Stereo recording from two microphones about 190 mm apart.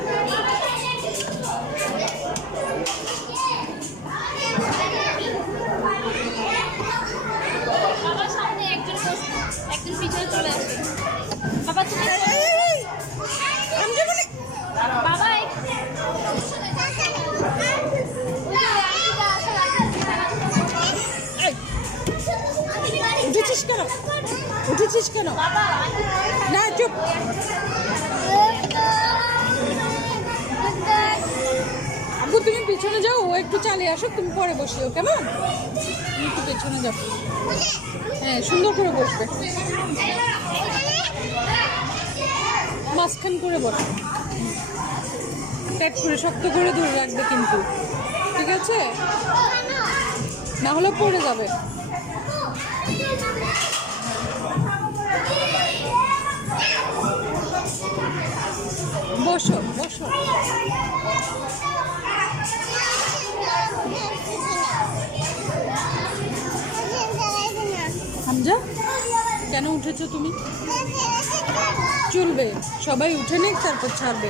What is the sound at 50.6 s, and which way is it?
Speech, 25° left (ahead or behind).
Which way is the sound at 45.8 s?
35° left (ahead or behind).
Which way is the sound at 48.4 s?
25° left (ahead or behind).